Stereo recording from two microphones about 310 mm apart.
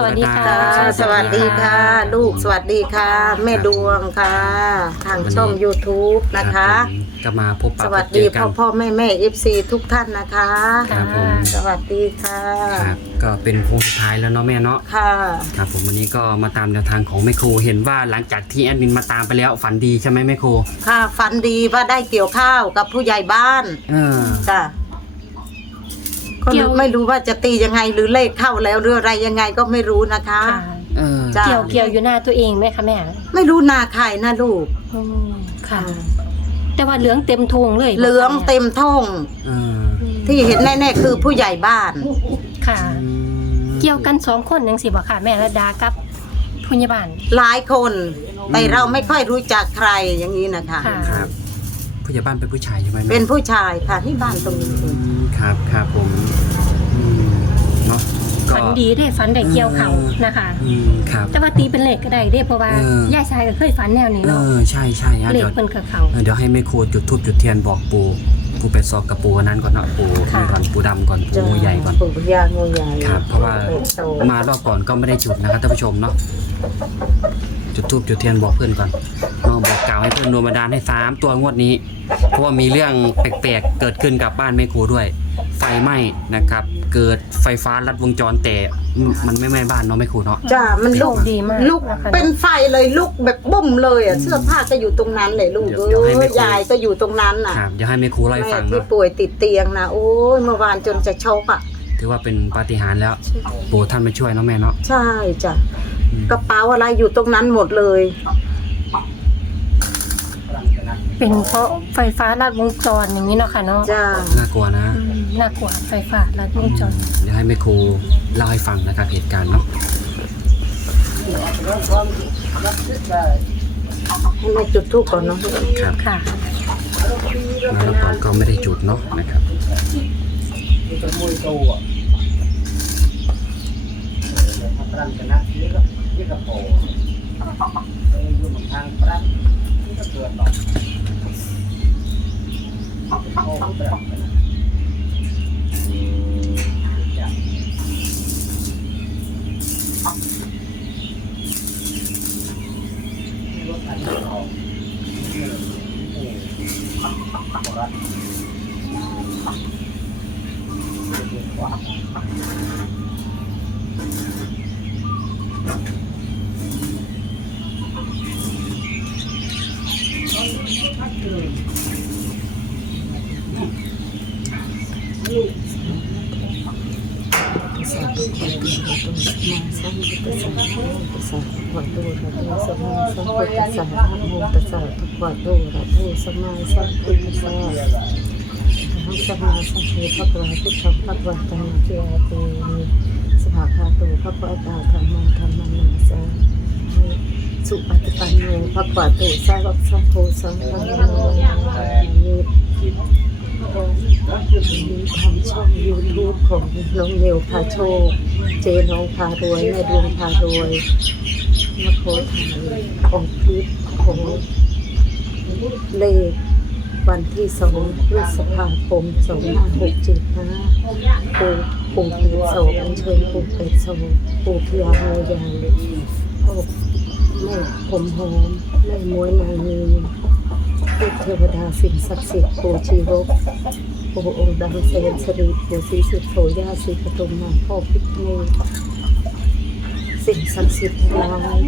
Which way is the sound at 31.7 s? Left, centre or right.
Left.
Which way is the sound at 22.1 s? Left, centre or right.
Centre.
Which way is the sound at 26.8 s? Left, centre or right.
Centre.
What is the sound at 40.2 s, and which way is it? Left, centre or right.
Speech, centre.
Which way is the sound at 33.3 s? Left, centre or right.
Centre.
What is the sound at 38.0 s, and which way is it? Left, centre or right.
Speech, centre.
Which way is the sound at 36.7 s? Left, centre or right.
Left.